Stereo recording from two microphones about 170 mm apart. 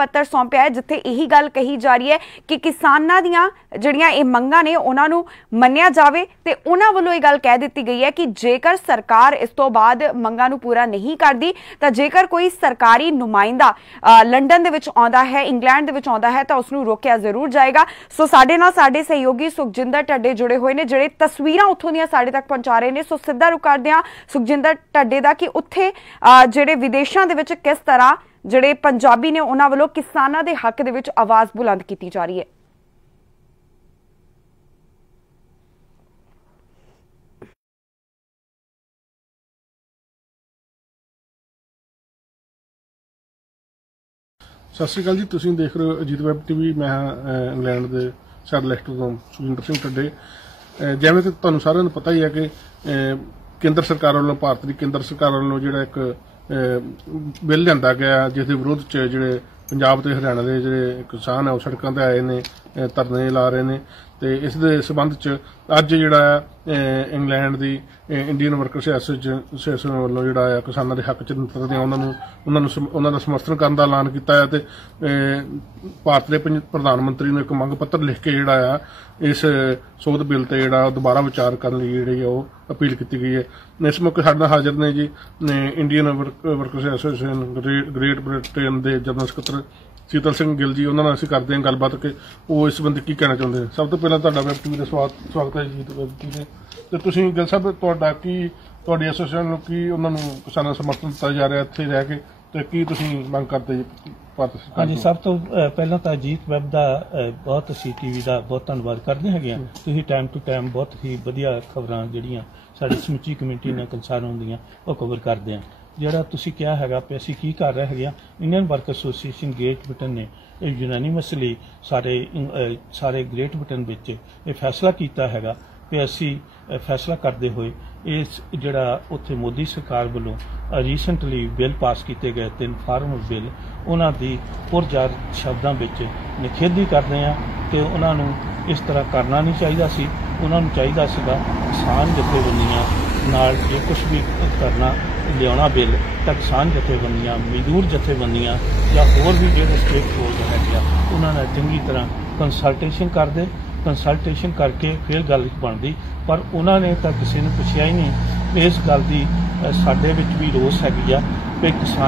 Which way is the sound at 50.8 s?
10° right (ahead or behind).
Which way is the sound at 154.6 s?
20° right (ahead or behind).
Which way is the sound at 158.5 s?
20° right (ahead or behind).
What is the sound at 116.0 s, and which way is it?
Speech, 25° right (ahead or behind).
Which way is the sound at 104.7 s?
20° right (ahead or behind).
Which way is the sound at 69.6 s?
15° right (ahead or behind).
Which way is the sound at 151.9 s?
15° right (ahead or behind).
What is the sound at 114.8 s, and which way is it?
Speech, 20° right (ahead or behind).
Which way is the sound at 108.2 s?
20° right (ahead or behind).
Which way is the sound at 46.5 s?
10° right (ahead or behind).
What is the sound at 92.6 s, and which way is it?
Speech, 10° right (ahead or behind).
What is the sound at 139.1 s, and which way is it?
Speech, 20° right (ahead or behind).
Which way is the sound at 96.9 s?
Centre (ahead or behind).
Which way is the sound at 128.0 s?
10° right (ahead or behind).